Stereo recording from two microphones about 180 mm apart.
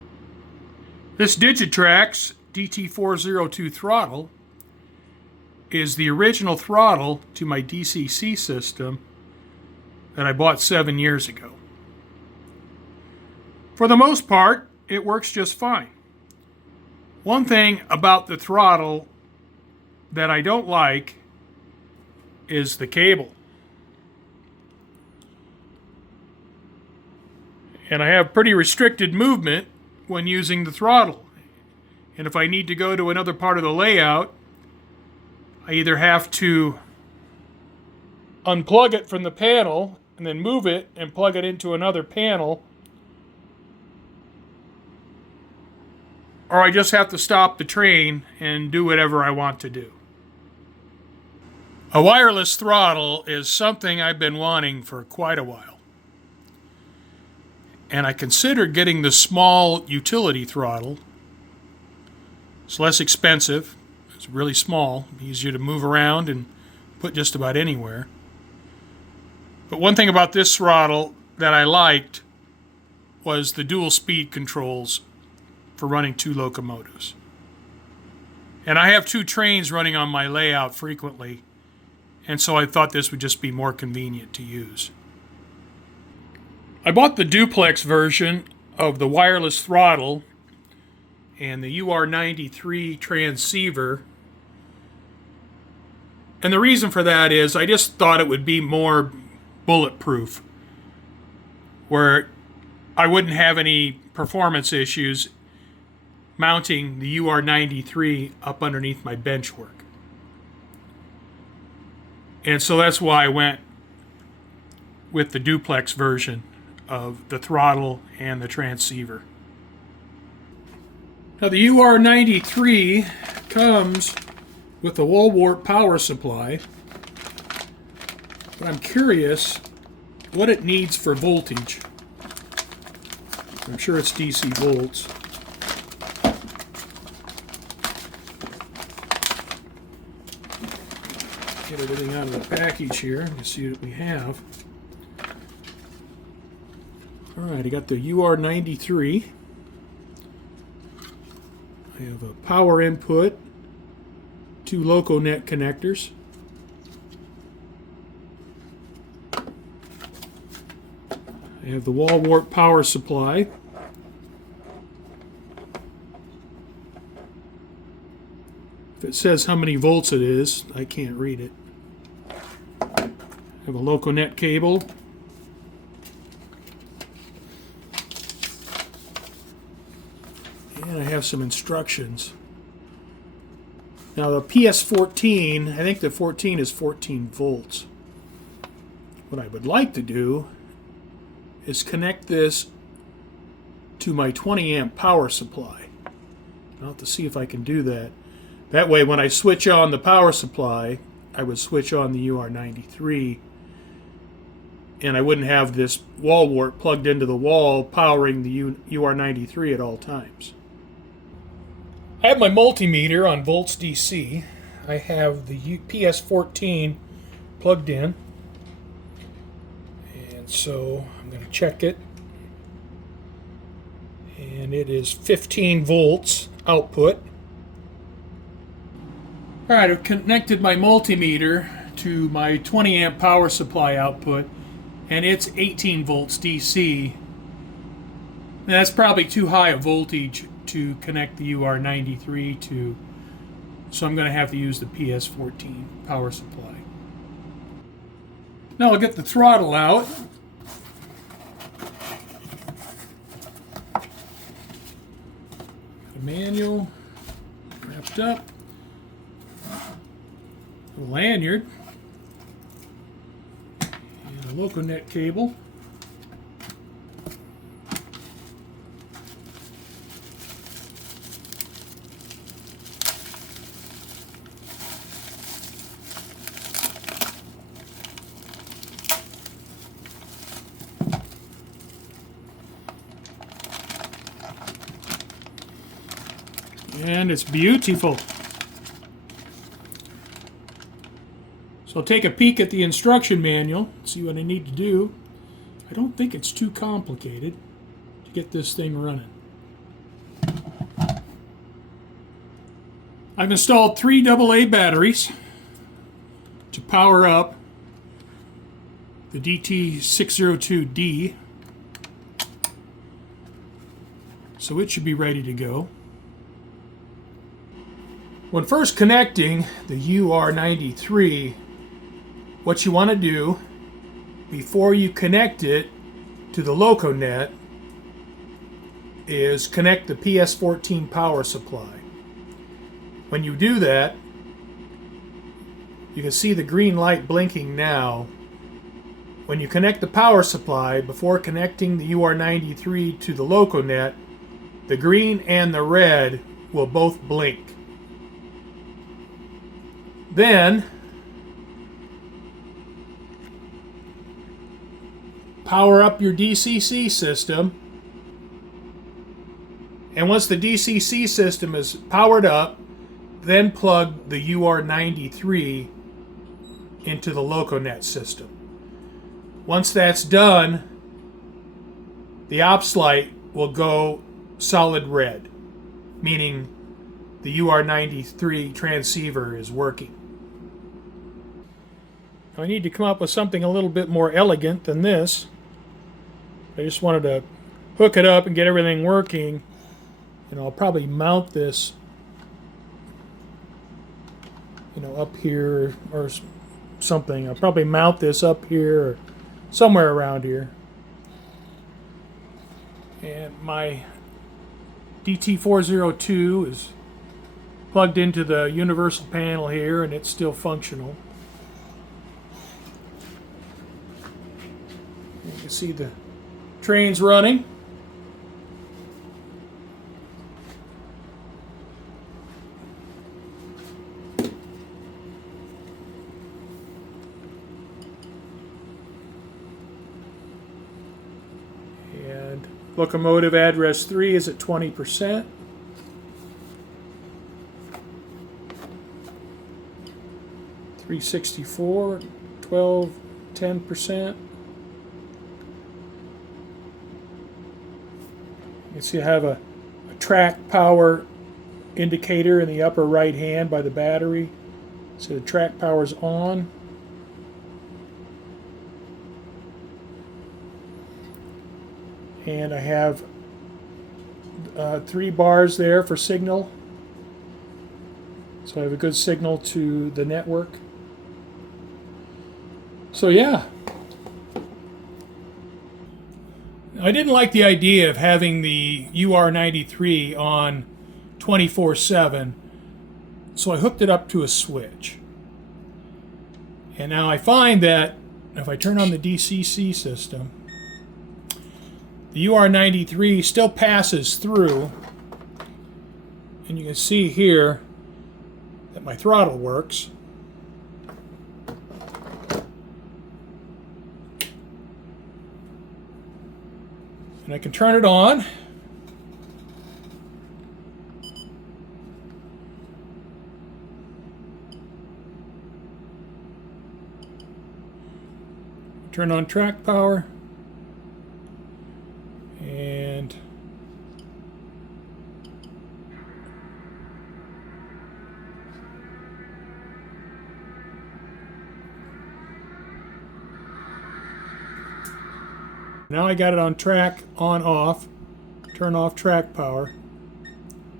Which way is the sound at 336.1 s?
20° right (ahead or behind).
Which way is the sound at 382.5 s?
10° right (ahead or behind).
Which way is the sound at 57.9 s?
Centre (ahead or behind).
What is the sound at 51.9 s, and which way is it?
Speech, centre (ahead or behind).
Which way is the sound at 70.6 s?
Centre (ahead or behind).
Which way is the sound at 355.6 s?
30° right (ahead or behind).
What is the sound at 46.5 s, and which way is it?
Speech, 10° right (ahead or behind).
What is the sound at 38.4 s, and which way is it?
Speech, centre (ahead or behind).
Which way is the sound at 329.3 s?
20° right (ahead or behind).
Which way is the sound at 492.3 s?
40° right (ahead or behind).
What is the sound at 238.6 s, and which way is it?
Speech, 60° left (ahead or behind).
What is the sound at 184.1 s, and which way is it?
Speech, 50° left (ahead or behind).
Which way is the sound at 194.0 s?
50° left (ahead or behind).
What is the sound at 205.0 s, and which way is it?
Speech, 50° left (ahead or behind).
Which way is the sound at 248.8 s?
65° left (ahead or behind).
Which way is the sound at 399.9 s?
20° right (ahead or behind).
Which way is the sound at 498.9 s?
35° right (ahead or behind).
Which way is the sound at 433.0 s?
15° right (ahead or behind).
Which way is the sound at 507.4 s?
45° right (ahead or behind).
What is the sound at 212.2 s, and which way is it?
Speech, 35° right (ahead or behind).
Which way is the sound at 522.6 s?
45° right (ahead or behind).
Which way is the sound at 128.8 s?
60° left (ahead or behind).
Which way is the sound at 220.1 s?
55° right (ahead or behind).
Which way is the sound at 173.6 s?
40° left (ahead or behind).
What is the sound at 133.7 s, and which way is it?
Speech, 65° left (ahead or behind).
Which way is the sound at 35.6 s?
5° right (ahead or behind).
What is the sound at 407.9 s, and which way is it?
A man's voice, 10° right (ahead or behind).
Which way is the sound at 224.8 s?
55° right (ahead or behind).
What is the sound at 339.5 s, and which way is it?
Speech, 15° right (ahead or behind).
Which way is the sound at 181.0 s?
50° left (ahead or behind).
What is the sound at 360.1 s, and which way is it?
Speech, 20° right (ahead or behind).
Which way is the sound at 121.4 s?
65° left (ahead or behind).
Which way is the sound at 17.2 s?
10° right (ahead or behind).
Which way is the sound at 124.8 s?
60° left (ahead or behind).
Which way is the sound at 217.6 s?
65° right (ahead or behind).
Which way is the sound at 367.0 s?
15° right (ahead or behind).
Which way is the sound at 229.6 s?
60° left (ahead or behind).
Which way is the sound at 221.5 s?
55° right (ahead or behind).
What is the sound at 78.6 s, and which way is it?
Speech, centre (ahead or behind).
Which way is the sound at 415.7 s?
20° right (ahead or behind).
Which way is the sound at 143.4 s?
70° left (ahead or behind).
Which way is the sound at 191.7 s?
50° left (ahead or behind).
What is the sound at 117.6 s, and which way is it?
Speech, centre (ahead or behind).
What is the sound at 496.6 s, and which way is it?
Speech, 30° right (ahead or behind).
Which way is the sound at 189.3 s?
45° left (ahead or behind).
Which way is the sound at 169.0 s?
50° left (ahead or behind).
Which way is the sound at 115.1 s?
Centre (ahead or behind).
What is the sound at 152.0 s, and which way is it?
Speech, 50° left (ahead or behind).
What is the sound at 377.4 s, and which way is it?
Speech, 15° right (ahead or behind).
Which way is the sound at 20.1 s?
10° right (ahead or behind).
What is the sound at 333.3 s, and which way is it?
Speech, 20° right (ahead or behind).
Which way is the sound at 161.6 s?
45° left (ahead or behind).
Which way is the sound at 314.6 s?
45° left (ahead or behind).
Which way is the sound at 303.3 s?
45° left (ahead or behind).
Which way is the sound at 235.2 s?
55° left (ahead or behind).